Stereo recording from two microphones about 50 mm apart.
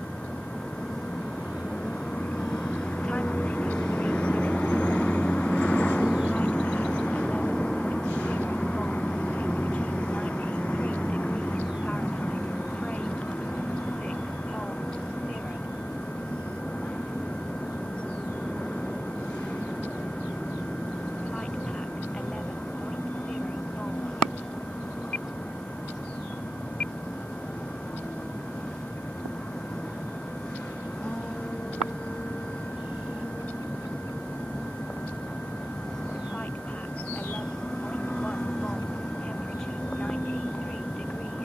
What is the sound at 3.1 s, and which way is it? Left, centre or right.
Vehicle, left.